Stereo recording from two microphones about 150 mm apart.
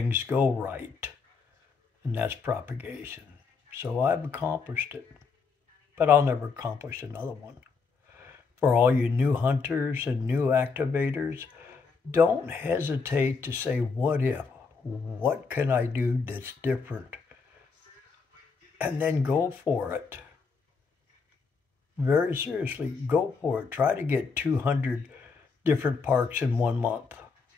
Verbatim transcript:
things go right, and that's propagation. So I've accomplished it, but I'll never accomplish another one. For all you new hunters and new activators, don't hesitate to say, what if? What can I do that's different? And then go for it. Very seriously, go for it. Try to get two hundred different parks in one month.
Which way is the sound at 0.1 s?
15° right (ahead or behind).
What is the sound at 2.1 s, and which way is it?
Speech, 15° right (ahead or behind).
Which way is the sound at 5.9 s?
15° right (ahead or behind).